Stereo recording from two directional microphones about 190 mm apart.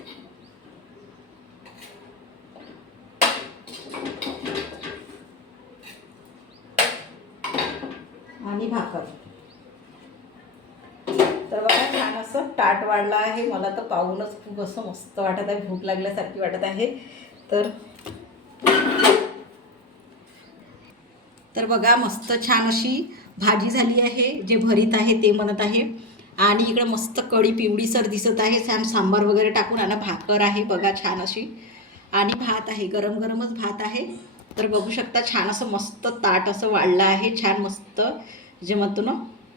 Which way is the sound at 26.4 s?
55° right (ahead or behind).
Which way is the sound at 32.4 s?
50° right (ahead or behind).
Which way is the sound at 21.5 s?
50° right (ahead or behind).